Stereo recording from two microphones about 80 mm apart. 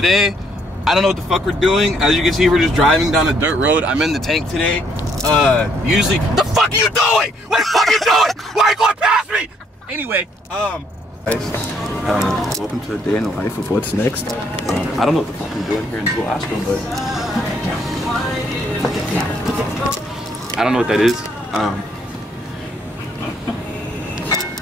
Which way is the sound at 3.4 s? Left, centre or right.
Centre.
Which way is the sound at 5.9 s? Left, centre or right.
Centre.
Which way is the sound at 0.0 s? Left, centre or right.
Centre.